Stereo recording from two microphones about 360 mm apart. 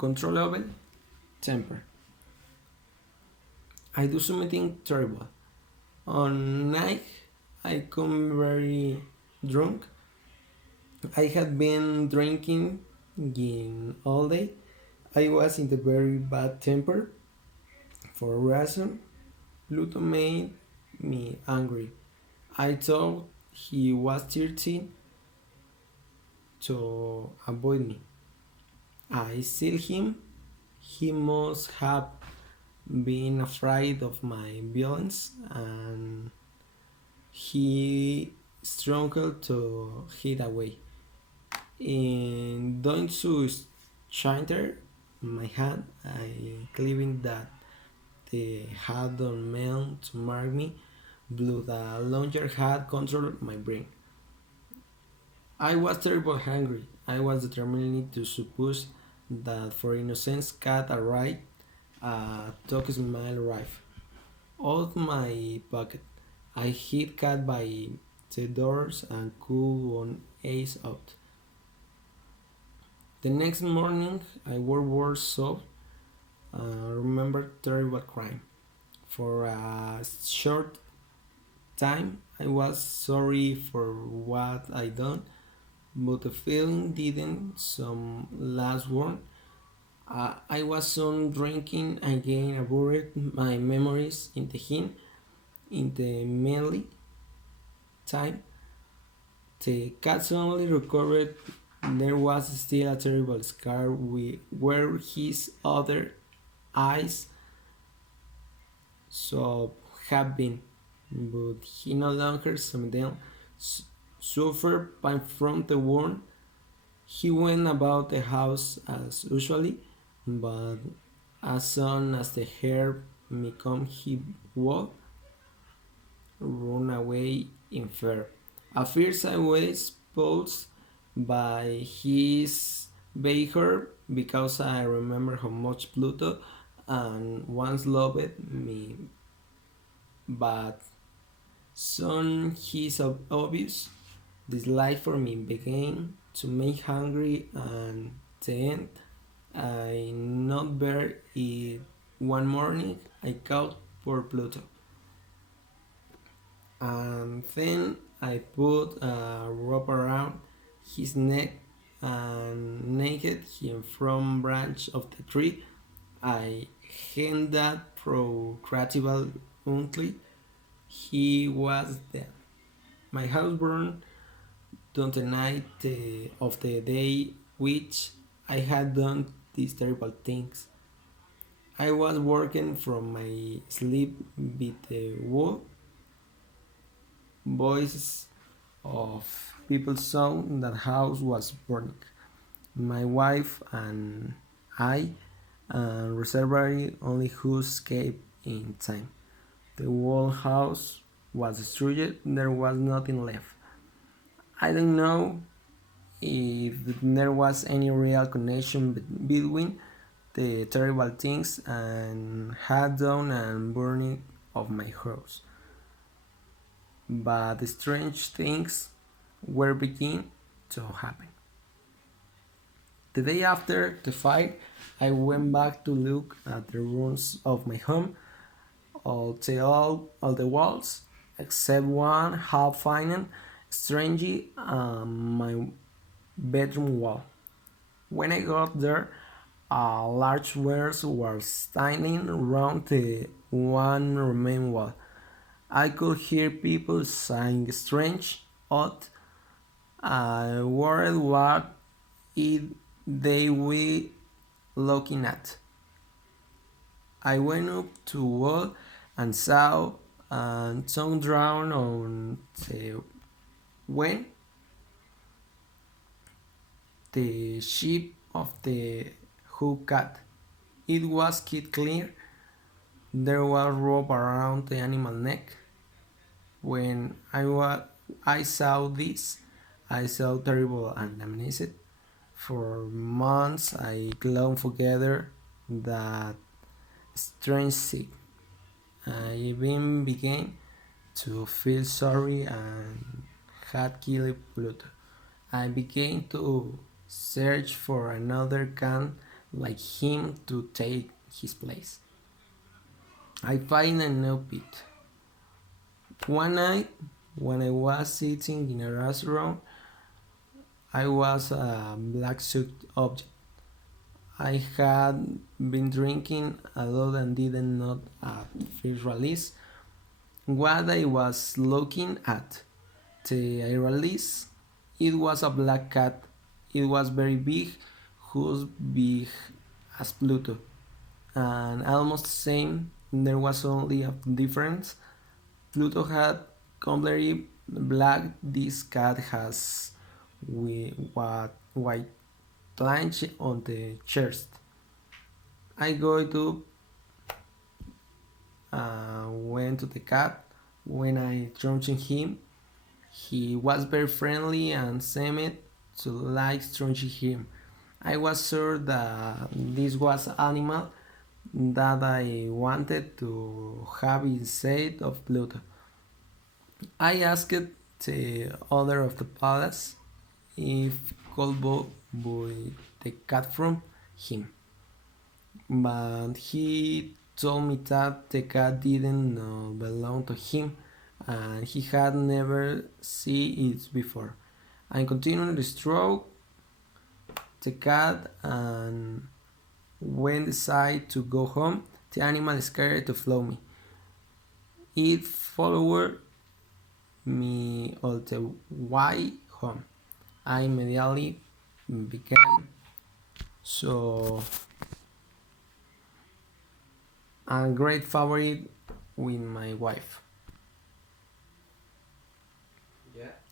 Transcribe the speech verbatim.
controllable temper. I do something terrible. On night, I come very drunk. I had been drinking all day. I was in the very bad temper. For a reason, Pluto made me angry. I thought he was thirteen to avoid me. I see him. He must have been afraid of my violence, and he struggled to hid away. In doing so, shatter my hand, I claiming that the had done meant to mark me, but the longer had controlled my brain. I was terribly hungry. I was determined to suppose that for innocence cat arrived, a talk smile arrived. Out my pocket, I hid cat by the doors and could on ace out. The next morning, I wore worse soap. Uh, remember terrible crime. For a short time, I was sorry for what I done, but the feeling didn't. Some last one. Uh, I was on drinking again. I buried my memories in the hymn. In the melee time, the cat only recovered. There was still a terrible scar where his other eyes so have been, but he no longer someday suffered pain from the wound. He went about the house as usually, but as soon as the hair became he would run away in fear. A fierce ways pulsed by his behavior, because I remember how much Pluto and once loved me, but soon his obvious dislike for me began to make hungry, and then I not bear it. One morning I called for Pluto, and then I put a rope around his neck and naked him from branch of the tree. I held that procratival until he was dead. My house burned on the night uh, of the day which I had done these terrible things. I was working from my sleep with the wood. Voices of people saw that house was burning. My wife and I uh, reserved only who escaped in time. The whole house was destroyed. There was nothing left. I don't know if there was any real connection between the terrible things and had done and burning of my house. But strange things were beginning to happen. The day after the fight, I went back to look at the rooms of my home. All the, all, all the walls, except one, half finished, strangely, um, my bedroom wall. When I got there, a large bird was standing around the one remaining wall. I could hear people saying strange, odd, I worried what it they were looking at. I went up to the wall and saw a tongue drawn on the when the shape of the hook cat. It was quite clear. There was rope around the animal's neck. When I was, I saw this, I felt terrible and amazed. For months I clung together that strange sick. I even began to feel sorry and had killed Pluto. I began to search for another cat like him to take his place. I find a new pit. One night, when I was sitting in a restaurant, I was a black suit object. I had been drinking a lot and didn't know at first realize what I was looking at. Till I realized it was a black cat. It was very big, whose big as Pluto, and almost the same. There was only a difference. Pluto had completely black. This cat has with what white planch on the chest. I go to uh, went to the cat. When I touched him, he was very friendly and seemed to like touching him. I was sure that this was an animal that I wanted to have instead of Pluto. I asked the owner of the palace if could buy the cat from him, but he told me that the cat didn't uh, belong to him and he had never seen it before. I continued to stroke the cat, and when I decided to go home, the animal scared to follow me. It followed me all the way home. I immediately began so a great favorite with my wife.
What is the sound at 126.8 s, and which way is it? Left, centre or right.
Speech, centre.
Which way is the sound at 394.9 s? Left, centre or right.
Centre.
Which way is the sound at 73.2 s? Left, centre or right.
Centre.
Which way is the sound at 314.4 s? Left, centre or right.
Centre.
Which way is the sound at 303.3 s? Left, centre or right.
Centre.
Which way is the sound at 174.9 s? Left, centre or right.
Centre.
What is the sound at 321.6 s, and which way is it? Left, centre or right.
Speech, centre.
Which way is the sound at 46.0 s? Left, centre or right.
Centre.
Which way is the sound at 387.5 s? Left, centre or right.
Centre.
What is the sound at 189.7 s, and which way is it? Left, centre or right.
Speech, centre.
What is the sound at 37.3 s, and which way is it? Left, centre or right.
Speech, centre.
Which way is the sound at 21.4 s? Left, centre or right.
Centre.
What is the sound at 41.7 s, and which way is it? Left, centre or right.
Speech, centre.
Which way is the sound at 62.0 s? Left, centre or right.
Centre.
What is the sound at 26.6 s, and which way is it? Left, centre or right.
Speech, centre.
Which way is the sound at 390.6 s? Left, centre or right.
Centre.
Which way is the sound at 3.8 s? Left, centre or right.
Centre.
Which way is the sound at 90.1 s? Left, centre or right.
Centre.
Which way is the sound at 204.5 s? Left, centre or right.
Centre.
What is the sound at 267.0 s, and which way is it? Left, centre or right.
Speech, centre.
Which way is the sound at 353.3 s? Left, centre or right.
Centre.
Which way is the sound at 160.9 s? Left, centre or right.
Centre.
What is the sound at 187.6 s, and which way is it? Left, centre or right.
Speech, centre.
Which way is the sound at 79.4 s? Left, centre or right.
Centre.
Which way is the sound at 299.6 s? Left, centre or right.
Centre.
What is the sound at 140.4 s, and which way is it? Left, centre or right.
Speech, centre.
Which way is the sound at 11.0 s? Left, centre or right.
Centre.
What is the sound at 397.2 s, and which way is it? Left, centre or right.
Speech, centre.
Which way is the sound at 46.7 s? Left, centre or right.
Centre.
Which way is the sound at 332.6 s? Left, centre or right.
Right.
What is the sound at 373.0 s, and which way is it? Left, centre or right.
Speech, centre.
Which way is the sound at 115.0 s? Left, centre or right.
Centre.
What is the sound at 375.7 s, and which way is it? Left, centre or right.
Speech, centre.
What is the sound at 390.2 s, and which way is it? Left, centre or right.
Speech, centre.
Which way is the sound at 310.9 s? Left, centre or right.
Centre.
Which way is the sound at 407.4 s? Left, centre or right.
Centre.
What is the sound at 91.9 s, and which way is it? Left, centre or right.
Speech, centre.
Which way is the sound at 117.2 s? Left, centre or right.
Centre.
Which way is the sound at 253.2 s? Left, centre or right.
Centre.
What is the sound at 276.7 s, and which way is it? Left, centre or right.
Speech, centre.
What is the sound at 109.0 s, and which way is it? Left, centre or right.
Speech, centre.